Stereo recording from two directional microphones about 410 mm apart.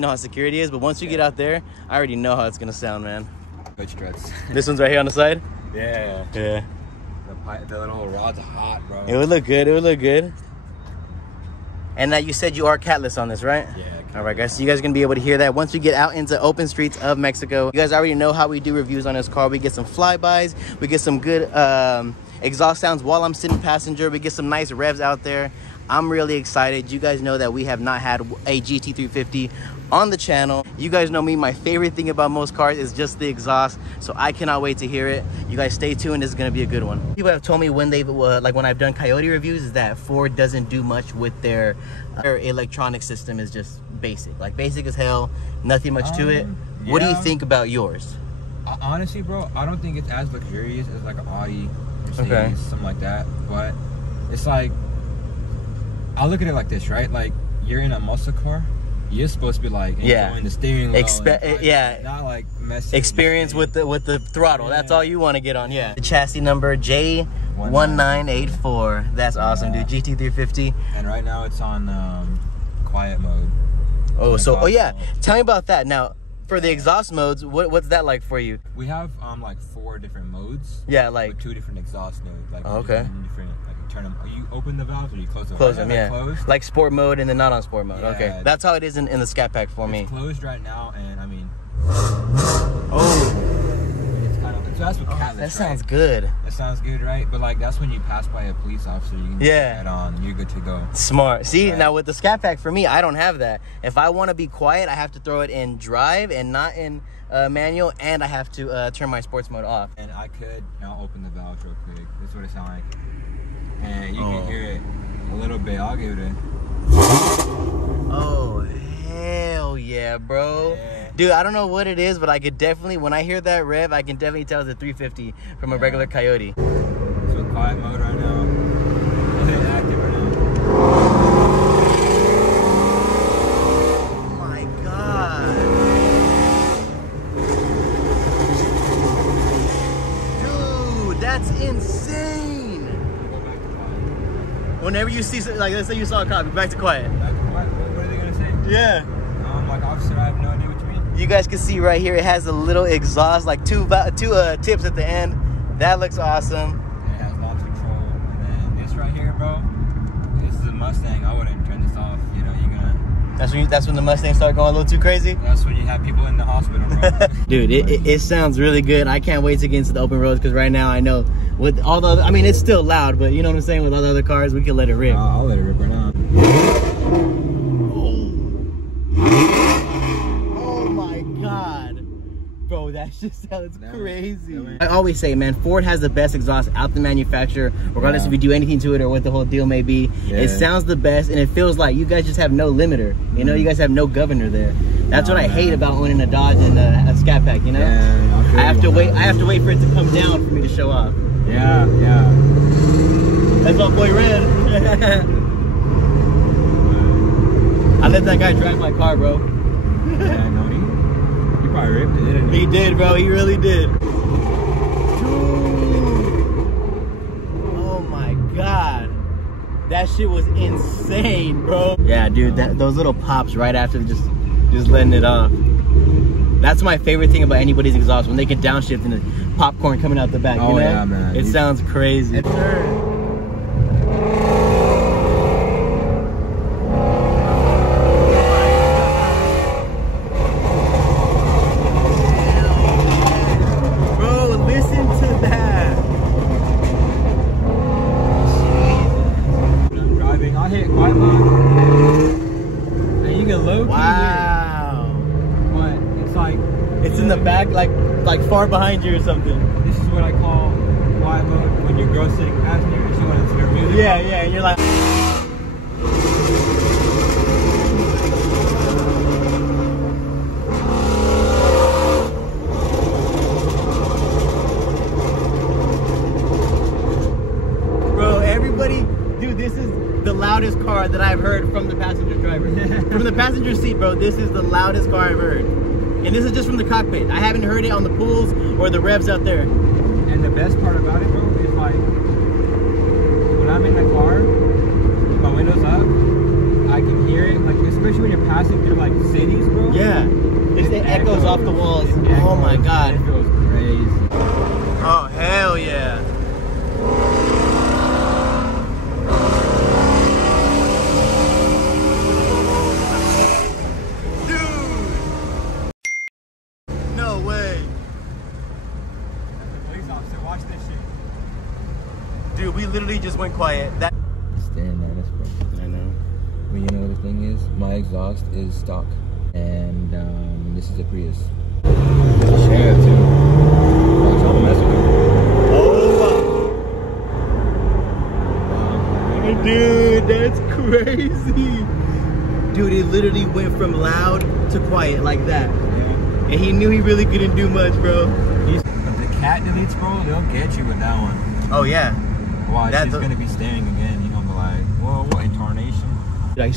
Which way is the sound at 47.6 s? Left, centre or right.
Centre.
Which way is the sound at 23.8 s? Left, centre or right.
Centre.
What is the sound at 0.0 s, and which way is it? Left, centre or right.
Speech, centre.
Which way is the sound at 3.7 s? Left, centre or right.
Left.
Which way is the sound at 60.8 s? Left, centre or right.
Left.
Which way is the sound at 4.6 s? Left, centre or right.
Centre.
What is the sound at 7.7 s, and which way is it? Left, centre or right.
Speech, centre.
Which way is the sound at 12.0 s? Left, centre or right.
Centre.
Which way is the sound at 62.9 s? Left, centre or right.
Centre.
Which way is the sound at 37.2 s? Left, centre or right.
Left.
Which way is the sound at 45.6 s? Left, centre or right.
Centre.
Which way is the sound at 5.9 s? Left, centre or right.
Centre.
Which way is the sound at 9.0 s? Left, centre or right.
Centre.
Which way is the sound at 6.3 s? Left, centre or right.
Centre.